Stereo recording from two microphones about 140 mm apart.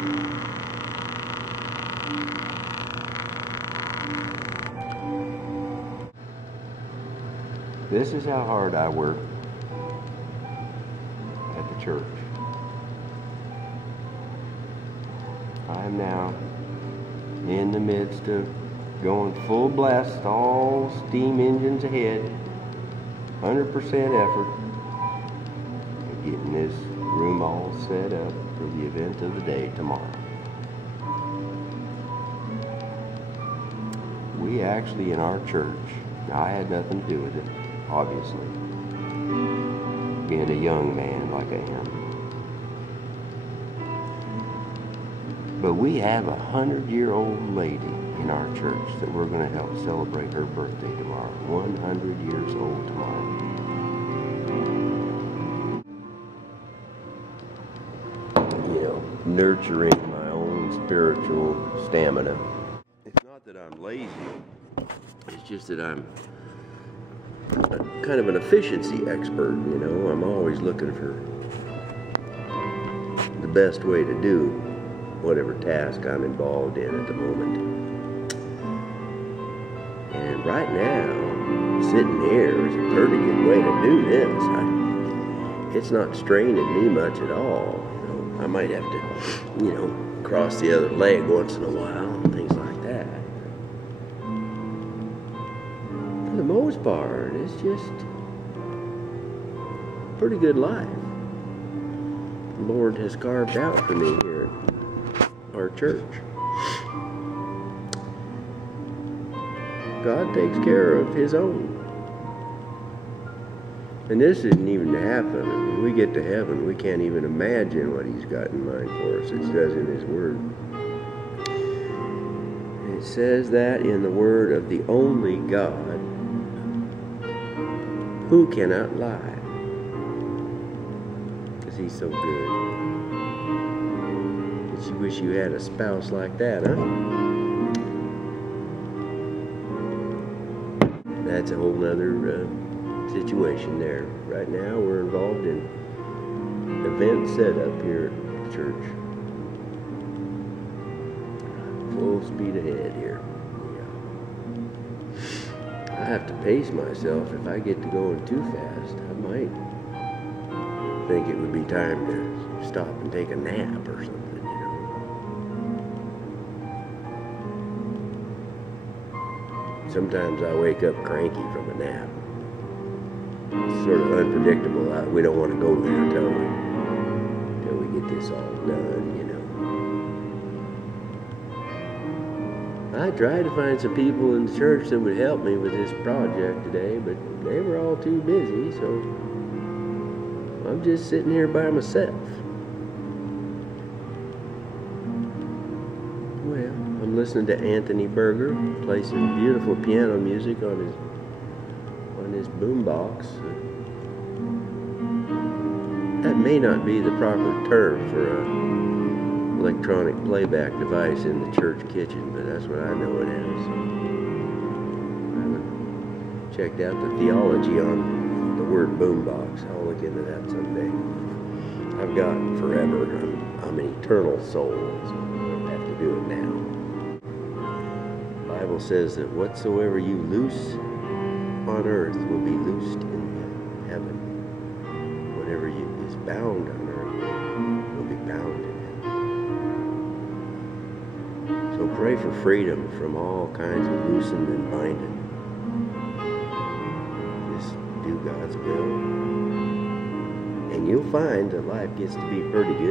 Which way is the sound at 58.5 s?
40° right (ahead or behind).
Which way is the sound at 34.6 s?
45° right (ahead or behind).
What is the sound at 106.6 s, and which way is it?
Music, centre (ahead or behind).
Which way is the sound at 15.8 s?
35° right (ahead or behind).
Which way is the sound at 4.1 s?
20° left (ahead or behind).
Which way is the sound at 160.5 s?
5° left (ahead or behind).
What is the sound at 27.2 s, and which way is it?
Speech, 40° right (ahead or behind).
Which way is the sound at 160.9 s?
5° left (ahead or behind).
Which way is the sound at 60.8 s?
40° right (ahead or behind).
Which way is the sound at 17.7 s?
40° right (ahead or behind).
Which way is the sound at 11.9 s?
45° right (ahead or behind).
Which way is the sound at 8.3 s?
40° right (ahead or behind).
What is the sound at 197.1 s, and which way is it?
Speech, centre (ahead or behind).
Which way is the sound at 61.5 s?
60° right (ahead or behind).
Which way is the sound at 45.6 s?
45° right (ahead or behind).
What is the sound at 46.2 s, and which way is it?
Speech, 45° right (ahead or behind).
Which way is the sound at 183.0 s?
Centre (ahead or behind).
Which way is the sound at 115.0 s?
Centre (ahead or behind).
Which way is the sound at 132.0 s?
5° left (ahead or behind).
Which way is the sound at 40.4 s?
40° right (ahead or behind).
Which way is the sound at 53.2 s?
60° right (ahead or behind).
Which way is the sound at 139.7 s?
5° left (ahead or behind).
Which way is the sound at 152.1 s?
Centre (ahead or behind).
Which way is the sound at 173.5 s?
Centre (ahead or behind).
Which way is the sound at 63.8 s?
Centre (ahead or behind).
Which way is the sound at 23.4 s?
40° right (ahead or behind).